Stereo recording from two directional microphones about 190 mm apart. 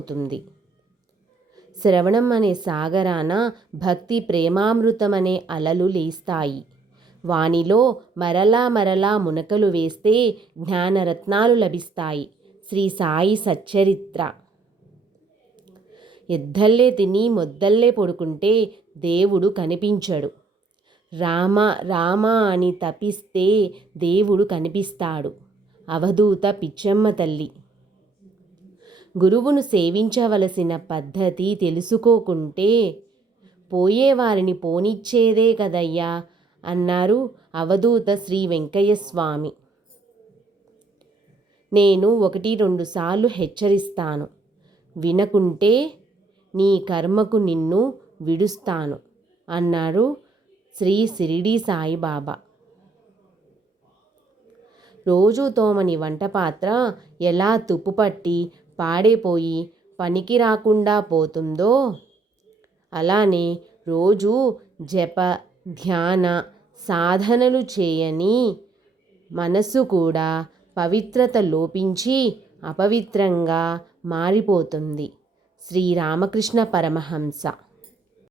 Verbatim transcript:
అవుతుంది. శ్రవణం అనే సాగరాన భక్తి ప్రేమామృతమనే అలలు లేస్తాయి. వానిలో మరలా మరలా మునకలు వేస్తే జ్ఞానరత్నాలు లభిస్తాయి. శ్రీ సాయి సచ్చరిత్ర. ఎద్దల్లే తిని మొద్దల్లే పడుకుంటే దేవుడు కనిపించడు. రామ రామ అని తపిస్తే దేవుడు కనిపిస్తాడు. అవధూత పిచ్చమ్మ తల్లి. గురువును సేవించవలసిన పద్ధతి తెలుసుకోకుంటే పోయేవారిని పోనిచ్చేదే కదయ్యా అన్నారు అవధూత శ్రీ వెంకయ్య స్వామి. నేను ఒకటి రెండు సార్లు హెచ్చరిస్తాను, వినకుంటే నీ కర్మకు నిన్ను విడుస్తాను అన్నారు శ్రీ షిరిడి సాయిబాబా. రోజూ తోమని వంటపాత్ర ఎలా తుప్పుపట్టి పాడైపోయి పనికి రాకుండా పోతుందో అలానే రోజు జప ధ్యాన సాధనలు చేయని మనసు కూడా పవిత్రత లోపించి అపవిత్రంగా మారిపోతుంది. శ్రీరామకృష్ణ పరమహంస.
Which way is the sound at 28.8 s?
20° right (ahead or behind).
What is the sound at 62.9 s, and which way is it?
Speech, 20° right (ahead or behind).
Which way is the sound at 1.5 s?
20° right (ahead or behind).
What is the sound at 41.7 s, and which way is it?
Speech, 25° right (ahead or behind).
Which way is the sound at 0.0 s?
20° right (ahead or behind).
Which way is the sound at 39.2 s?
25° right (ahead or behind).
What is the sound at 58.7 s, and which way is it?
Speech, 20° right (ahead or behind).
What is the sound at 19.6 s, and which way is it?
A woman's voice, 25° right (ahead or behind).